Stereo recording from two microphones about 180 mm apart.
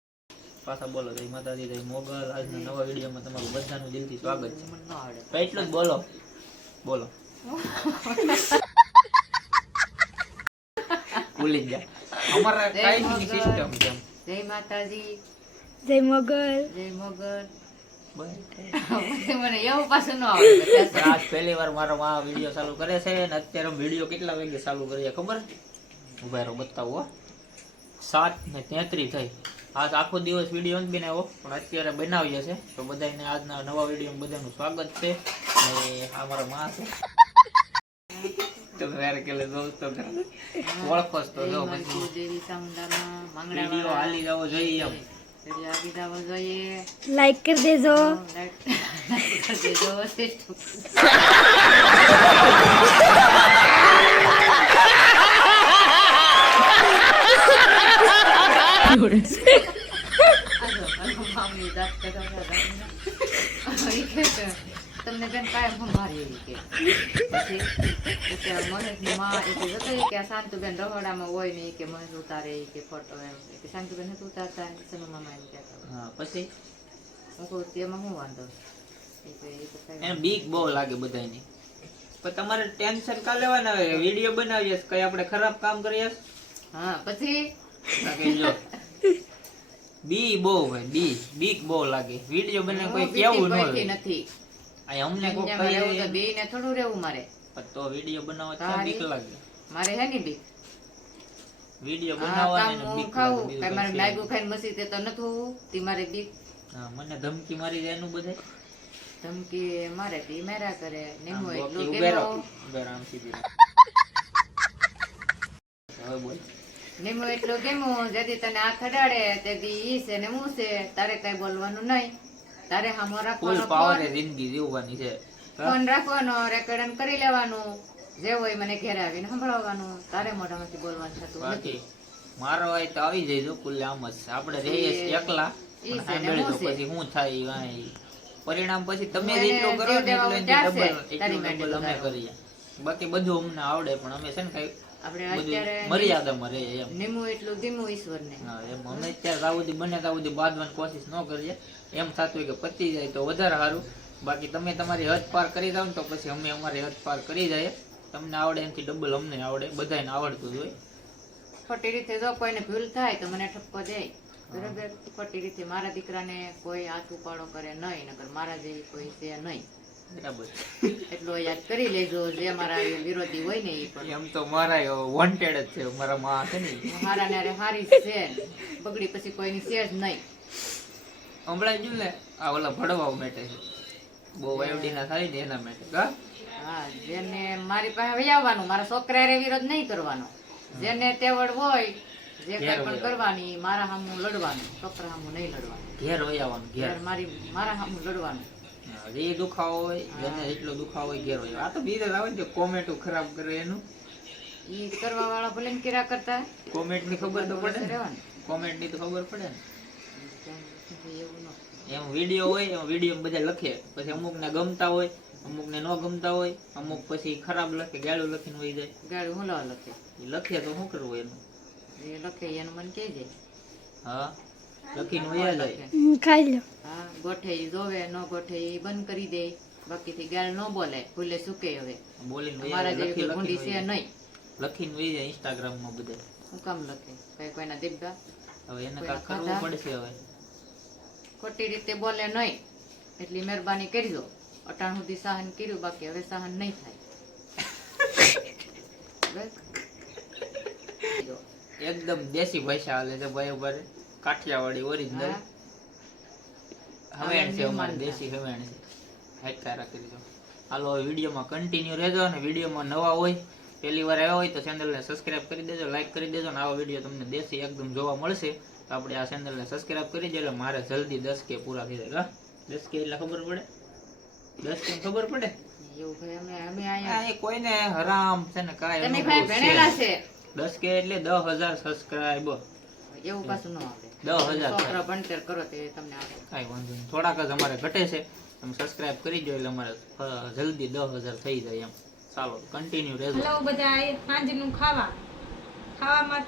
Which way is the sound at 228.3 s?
10° left (ahead or behind).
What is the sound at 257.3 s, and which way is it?
Speech, 15° right (ahead or behind).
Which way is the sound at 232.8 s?
10° left (ahead or behind).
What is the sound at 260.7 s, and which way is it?
Speech, 20° right (ahead or behind).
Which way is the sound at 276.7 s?
10° left (ahead or behind).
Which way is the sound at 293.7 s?
15° right (ahead or behind).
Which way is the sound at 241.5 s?
10° left (ahead or behind).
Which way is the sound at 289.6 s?
15° right (ahead or behind).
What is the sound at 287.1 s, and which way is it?
Speech, 15° right (ahead or behind).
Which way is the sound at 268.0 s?
10° right (ahead or behind).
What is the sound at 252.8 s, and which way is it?
Speech, 10° right (ahead or behind).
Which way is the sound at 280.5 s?
5° right (ahead or behind).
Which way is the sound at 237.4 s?
10° left (ahead or behind).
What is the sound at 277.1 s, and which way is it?
Speech, 15° right (ahead or behind).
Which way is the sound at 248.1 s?
10° left (ahead or behind).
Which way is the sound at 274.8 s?
Centre (ahead or behind).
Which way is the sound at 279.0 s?
10° left (ahead or behind).